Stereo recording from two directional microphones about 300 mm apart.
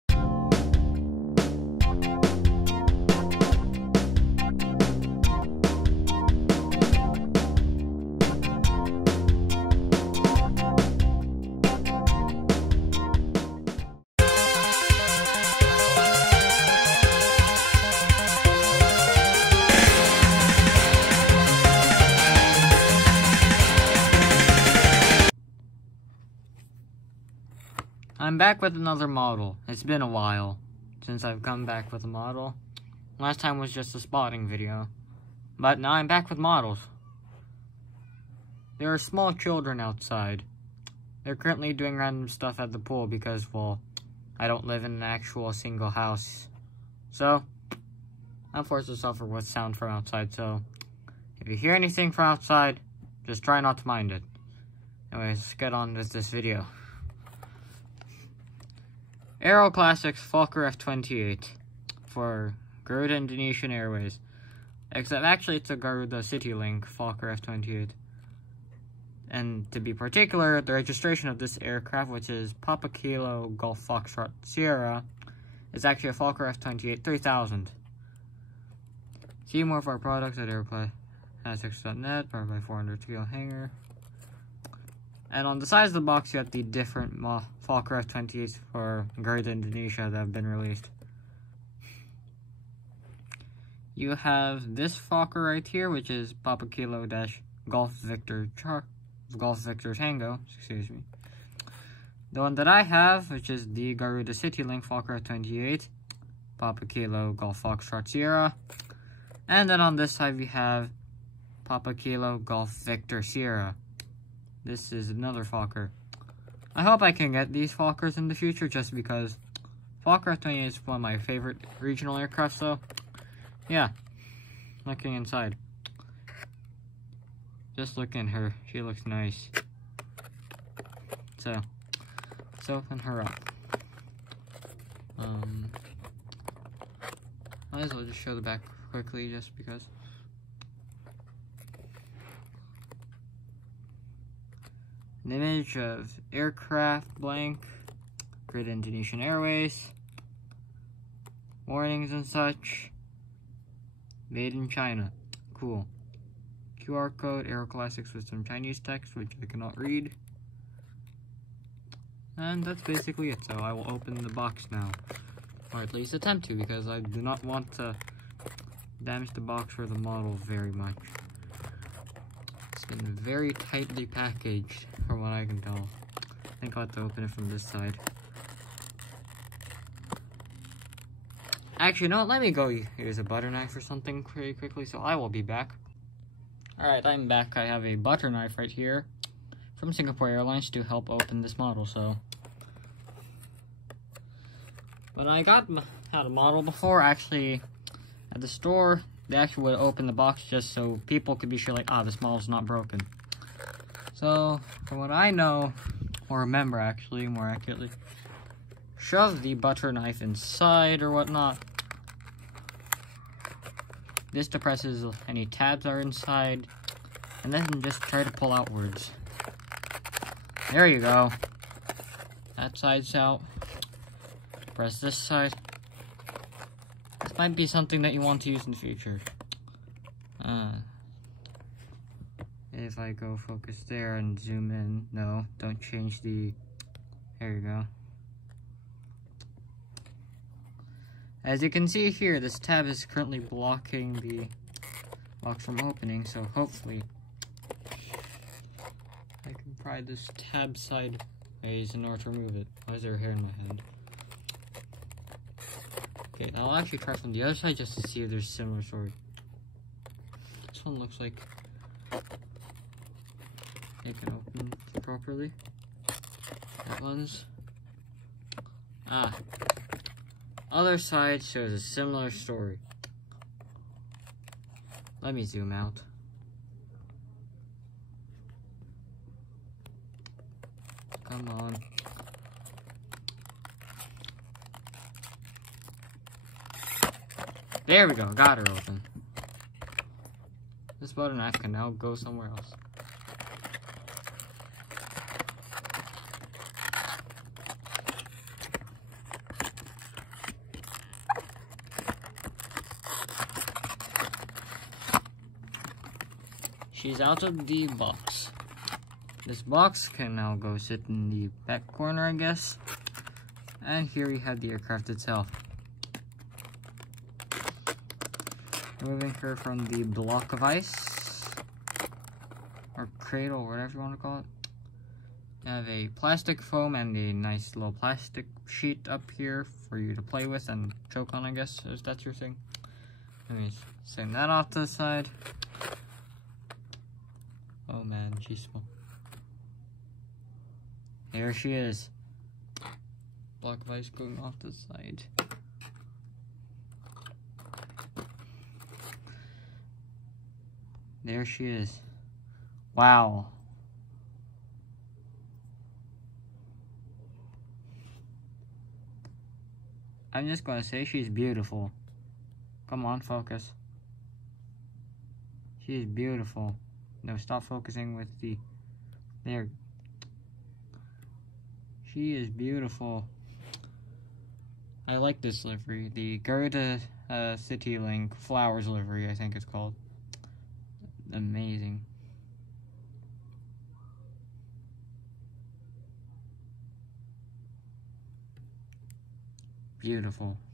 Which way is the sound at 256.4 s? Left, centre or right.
Centre.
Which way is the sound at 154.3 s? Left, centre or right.
Centre.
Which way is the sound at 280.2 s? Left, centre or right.
Centre.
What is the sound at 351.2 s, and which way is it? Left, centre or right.
Speech, centre.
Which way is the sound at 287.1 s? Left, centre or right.
Centre.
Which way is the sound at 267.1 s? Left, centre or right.
Centre.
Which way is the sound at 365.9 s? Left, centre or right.
Centre.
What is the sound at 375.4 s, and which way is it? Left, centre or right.
Speech, centre.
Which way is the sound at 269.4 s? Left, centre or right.
Centre.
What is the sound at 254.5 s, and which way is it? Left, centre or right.
Scissors, centre.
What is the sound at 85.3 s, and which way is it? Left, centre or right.
Speech, centre.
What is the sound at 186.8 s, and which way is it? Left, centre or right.
Speech, left.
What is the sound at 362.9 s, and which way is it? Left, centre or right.
Speech, centre.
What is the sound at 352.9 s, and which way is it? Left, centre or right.
Speech, centre.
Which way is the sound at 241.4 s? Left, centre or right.
Centre.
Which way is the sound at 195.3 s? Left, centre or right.
Left.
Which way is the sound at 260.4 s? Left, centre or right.
Centre.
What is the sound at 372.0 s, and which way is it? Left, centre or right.
Speech, centre.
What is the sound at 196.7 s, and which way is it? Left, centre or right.
Speech, centre.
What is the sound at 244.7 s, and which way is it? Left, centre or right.
Camera, centre.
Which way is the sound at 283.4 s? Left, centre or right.
Centre.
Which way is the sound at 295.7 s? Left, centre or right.
Centre.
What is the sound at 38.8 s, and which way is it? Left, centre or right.
Speech, centre.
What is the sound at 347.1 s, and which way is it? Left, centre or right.
Scissors, centre.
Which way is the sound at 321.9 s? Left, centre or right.
Centre.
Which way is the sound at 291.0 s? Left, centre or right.
Centre.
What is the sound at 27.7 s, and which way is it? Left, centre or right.
A man's voice, centre.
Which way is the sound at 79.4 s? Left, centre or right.
Centre.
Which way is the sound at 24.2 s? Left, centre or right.
Centre.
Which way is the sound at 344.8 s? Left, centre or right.
Centre.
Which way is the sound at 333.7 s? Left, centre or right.
Centre.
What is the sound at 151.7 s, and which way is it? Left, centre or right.
Speech, centre.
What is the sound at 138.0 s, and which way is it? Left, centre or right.
Speech, centre.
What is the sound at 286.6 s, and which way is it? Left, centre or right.
Scissors, centre.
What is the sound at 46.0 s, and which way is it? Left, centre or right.
Speech, centre.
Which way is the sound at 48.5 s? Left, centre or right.
Centre.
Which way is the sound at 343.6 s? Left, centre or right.
Centre.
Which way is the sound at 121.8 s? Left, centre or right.
Centre.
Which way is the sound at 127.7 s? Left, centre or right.
Centre.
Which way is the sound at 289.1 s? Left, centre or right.
Centre.